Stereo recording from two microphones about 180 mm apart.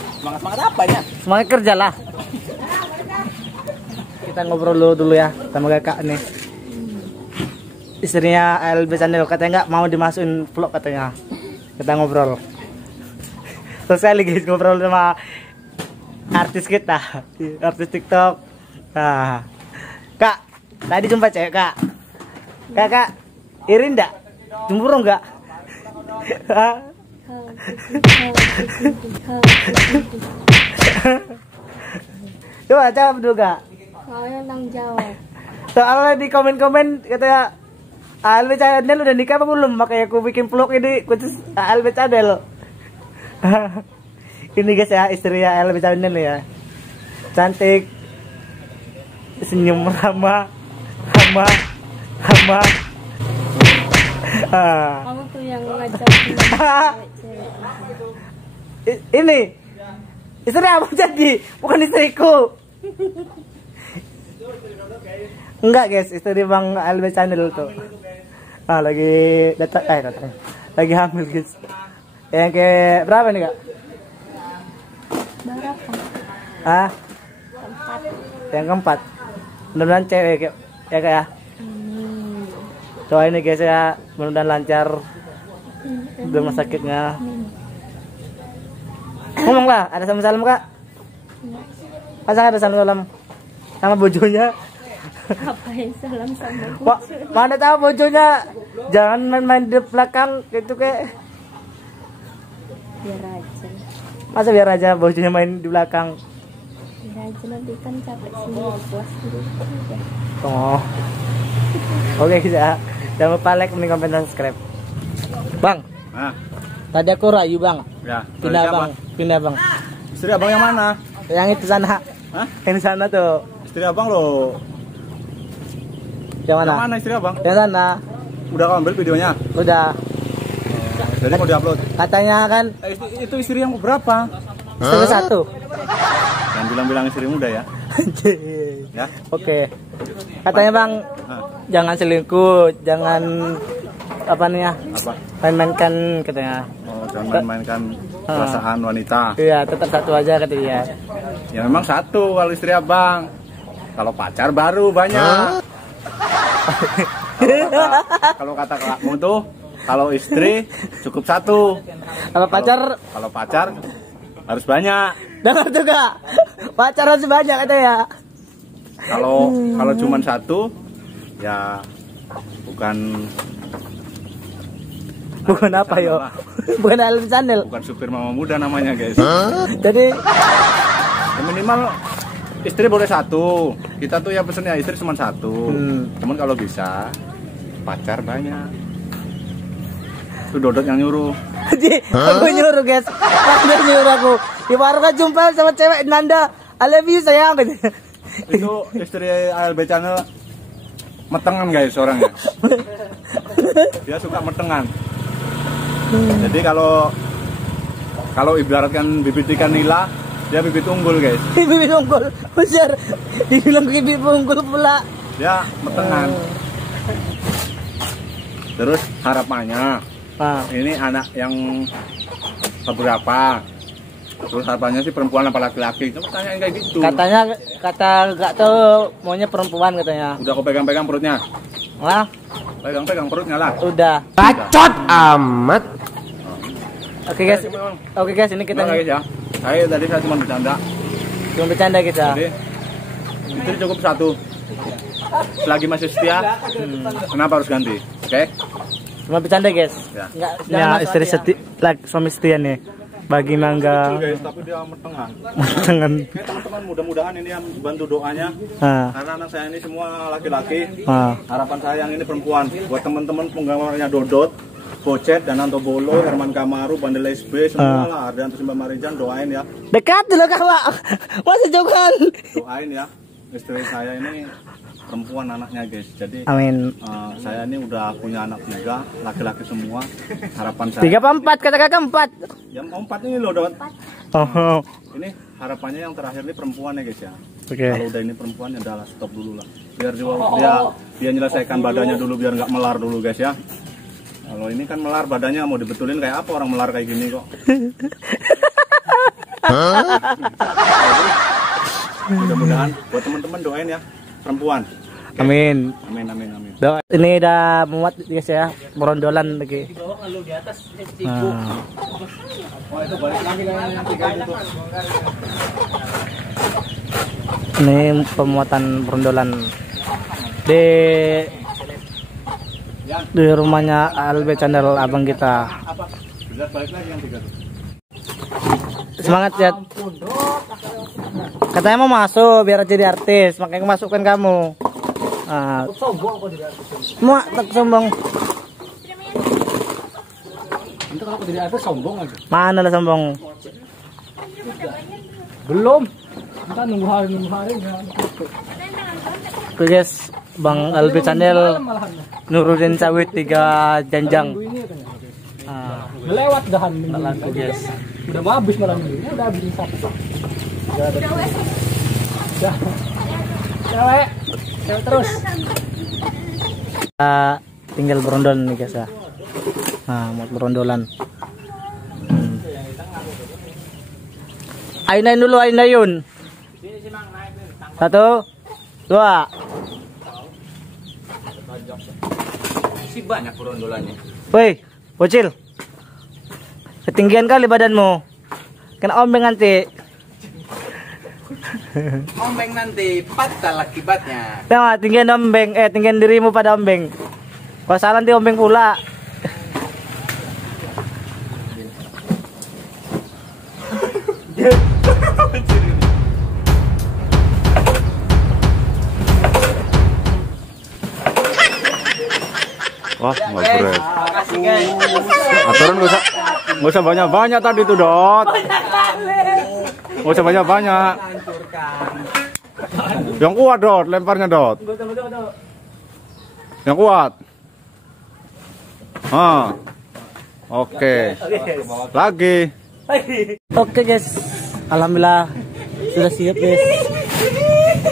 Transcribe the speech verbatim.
Semangat-semangat apa ya? Semangat kerja lah. Kita ngobrol dulu dulu ya sama kakak nih. Istrinya A L B Channel katanya nggak mau dimasukin vlog katanya. Kita ngobrol. Terus kali guys ngobrol sama artis kita, artis TikTok. Nah, Kak, tadi jumpa cewek Kak. Kakak, iri ndak? Cemburu nggak? Coba jawab dulu Kak. Soalnya tanggung jawab. Soalnya di komen-komen katanya A L B Channel udah nikah apa belum? Makanya aku bikin vlog ini khusus A L B Channel. Ini guys ya istri A L B Channel ya. Cantik, senyum ramah, ramah, ramah. Kamu tuh yang ngajak ini istri apa jadi? Bukan istriku. Enggak guys, istri Bang A L B Channel tuh. Ah lagi datang, eh datang, lagi hamil guys. Yang ke berapa nih Kak? Berapa? Ah? Keempat. Yang keempat. Mudah-mudahan cewek ya Kak ya. Hmm. Doa ini guys ya, mudah-mudahan lancar. Hmm. Rumah sakitnya. Hmm. Ngomong lah, ada salam-salam Kak? Pasang ada salam-salam sama bojonya. Ngapain salam sama bojo? Mana tahu bojonya jangan main-main di belakang gitu kayak. Biar aja. Masa biar aja bojonya main di belakang? Biar aja nanti kan capek sendiri puas dulu. Oh. Oke okay, ya. Jangan lupa like, komen, dan subscribe. Bang. Ah. Tadi aku rayu Bang. Ya. Pindah Bang. Pindah Bang. Istri Abang yang mana? Yang itu sana. Hah? Yang sana tuh. Istri Abang loh. Yang mana? Yang mana istri Abang? Yang sana. Udah kamu ambil videonya? Udah. Jadi mau diupload? Katanya kan eh, itu, itu istri yang berapa? Istri satu. Yang bilang-bilang istri muda ya? Ya? Oke. Okay. Katanya Bang, Hah? jangan selingkuh, jangan apa nih ya? Apa? Main-mainkan katanya. Oh, jangan main-mainkan perasaan uh. wanita. Iya, tetap satu aja katanya. Ya memang satu kalau istri Abang. Kalau pacar baru banyak. Kalau kata kakakmu tuh, kalau istri cukup satu. Kalau pacar, kalau pacar harus banyak. Dengar juga, pacar harus banyak katanya. Kalau hmm. kalau cuma satu, ya bukan bukan apa yo? Bukan A L B Channel. Bukan supir mama muda namanya guys. Huh? Jadi ya minimal istri boleh satu. Kita tuh ya pesennya istri cuma satu. Hmm. Cuman kalau bisa pacar banyak. Itu Dodot yang nyuruh. Jadi aku nyuruh guys. Aku nyuruh aku. Di warung jumpa sama cewek Nanda. I love you sayang. Itu istri A L B Channel metengan guys orangnya. Dia suka metengan. Jadi kalau kalau ibaratkan bibit ikan nila, dia bibit unggul guys. Bibit unggul, besar. Dibilang bibit unggul pula. Dia metengan. Terus harapannya, ah. ini anak yang keberapa? Terus harapannya sih perempuan apa laki-laki? Coba tanyain kayak gitu. Katanya kata gak tuh maunya perempuan katanya. Udah kau pegang-pegang perutnya? Wah? Pegang-pegang perutnya lah. Udah. Bacot amat. Oke guys, oke guys, ini kita guys ya. Saya tadi saya cuma bercanda. Cuma bercanda kita. Jadi, itu cukup satu. Selagi masih setia, hmm. kenapa harus ganti? Oke? Okay? Cuma bercanda guys. Ya, Nggak, ya istri setia, like, suami setia nih. Bagi Mangga. Guys, tapi dia metengan. Metengan. Oke teman-teman, mudah-mudahan ini yang bantu doanya. Ha. Karena anak saya ini semua laki-laki. Harapan saya yang ini perempuan. Buat teman-teman penggamarnya Dodot, Bocet, dan Antobolo, Herman Kamaru, Bandel S B, semua lah. Ardianto Simba Marijan, doain ya. Dekat dulu Kak. Masih jauhan. Doain ya. Istri saya ini perempuan anaknya guys. Jadi amin. Uh, saya ini udah punya anak tiga, laki-laki semua. Harapan saya tiga apa empat? Kata kakak empat. Yang empat ini loh Don. Oh. Ini harapannya yang terakhir ini perempuan ya guys ya. Okay. Kalau udah ini perempuan ya udah stop dulu lah. Biar dia dia, dia menyelesaikan badannya dulu biar nggak melar dulu guys ya. Kalau ini kan melar badannya mau dibetulin kayak apa orang melar kayak gini kok. Mudah-mudahan buat teman-teman doain ya perempuan. Okay. Amin. Amin amin amin. Doa. Ini udah muat guys ya, berondolan lagi. Nah. Ini pemuatan berondolan di di rumahnya L B Channel abang kita. Semangat ya. Katanya mau masuk biar jadi artis, makanya masukkan kamu. Ah. Sombong kok jadi artis. Mau tak sombong. Itu kalau jadi artis sombong aja. Mana lah sombong? Belum. Kita nunggu hari nunggu hari ya. Oke guys, Bang L B Channel nurunin sawit tiga janjang. Ah, melewat dahan minggu guys. Udah mau habis malam ini, udah habis satu. Udah ada. Udah. Cewek, cewek terus. Uh, tinggal berondolan nih guys ya. Nah, mau berondolan. Hmm. Ainain dulu, ainain. Satu, dua. Masih banyak berondolannya. Woi, bocil. Ketinggian kali badanmu. Kena ombeng nanti. Ombeng nanti fatal akibatnya. Tengok tinggian ombeng, eh tinggian dirimu pada ombeng. Kalau salah nanti ombeng pula. Wah, nggak beres. Aturan nggak usah, nggak usah banyak-banyak tadi tuh Dot. Nggak usah banyak-banyak. Yang kuat Dot, lemparnya Dot. Yang kuat. Ah, oke. Okay. Lagi. Oke okay, guys, alhamdulillah sudah siap guys.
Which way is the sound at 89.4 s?
10° left (ahead or behind).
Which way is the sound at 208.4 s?
10° left (ahead or behind).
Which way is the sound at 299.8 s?
Centre (ahead or behind).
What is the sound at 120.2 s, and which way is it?
Speech, 20° left (ahead or behind).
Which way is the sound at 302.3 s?
10° left (ahead or behind).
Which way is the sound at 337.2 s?
15° right (ahead or behind).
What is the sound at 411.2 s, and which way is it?
Goose, 5° right (ahead or behind).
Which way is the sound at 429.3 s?
Centre (ahead or behind).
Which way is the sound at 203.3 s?
20° right (ahead or behind).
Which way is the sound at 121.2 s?
20° right (ahead or behind).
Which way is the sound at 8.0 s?
Centre (ahead or behind).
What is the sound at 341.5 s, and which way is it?
Speech, 5° right (ahead or behind).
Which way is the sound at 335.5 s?
10° right (ahead or behind).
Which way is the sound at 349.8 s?
10° right (ahead or behind).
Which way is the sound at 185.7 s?
20° right (ahead or behind).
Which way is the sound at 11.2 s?
20° right (ahead or behind).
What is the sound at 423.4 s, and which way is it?
A man's voice, 5° right (ahead or behind).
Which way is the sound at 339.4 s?
30° right (ahead or behind).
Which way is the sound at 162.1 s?
20° right (ahead or behind).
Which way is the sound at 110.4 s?
15° left (ahead or behind).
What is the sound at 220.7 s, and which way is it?
Speech, 10° left (ahead or behind).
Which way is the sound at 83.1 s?
10° left (ahead or behind).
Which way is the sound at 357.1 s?
Centre (ahead or behind).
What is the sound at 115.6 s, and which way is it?
Speech, 10° right (ahead or behind).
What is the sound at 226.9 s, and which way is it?
Speech, 5° right (ahead or behind).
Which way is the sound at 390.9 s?
5° right (ahead or behind).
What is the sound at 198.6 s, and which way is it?
A man's voice, 10° left (ahead or behind).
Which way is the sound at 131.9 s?
20° right (ahead or behind).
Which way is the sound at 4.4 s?
10° left (ahead or behind).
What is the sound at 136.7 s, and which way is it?
Speech, 10° left (ahead or behind).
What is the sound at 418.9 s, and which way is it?
Speech, 10° left (ahead or behind).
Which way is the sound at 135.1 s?
20° right (ahead or behind).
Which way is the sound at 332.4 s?
15° right (ahead or behind).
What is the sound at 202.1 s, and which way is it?
Speech, 25° right (ahead or behind).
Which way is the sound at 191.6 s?
20° right (ahead or behind).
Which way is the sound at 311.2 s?
10° right (ahead or behind).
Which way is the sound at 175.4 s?
15° right (ahead or behind).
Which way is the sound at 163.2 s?
10° left (ahead or behind).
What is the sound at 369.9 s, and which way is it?
Speech, 5° right (ahead or behind).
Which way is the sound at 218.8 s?
15° left (ahead or behind).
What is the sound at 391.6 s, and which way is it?
Dog, 5° right (ahead or behind).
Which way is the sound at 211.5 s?
20° right (ahead or behind).